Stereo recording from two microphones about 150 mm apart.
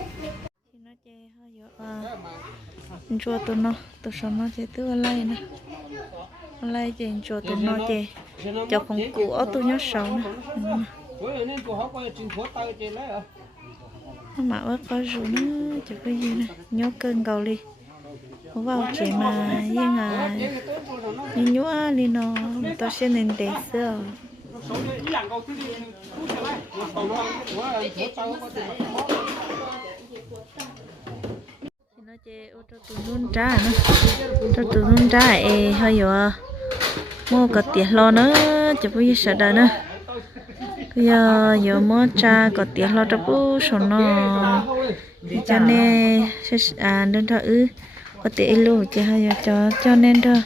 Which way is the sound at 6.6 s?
5° left (ahead or behind).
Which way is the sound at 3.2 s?
5° left (ahead or behind).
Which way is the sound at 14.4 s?
Centre (ahead or behind).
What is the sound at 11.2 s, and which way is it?
Speech, 35° right (ahead or behind).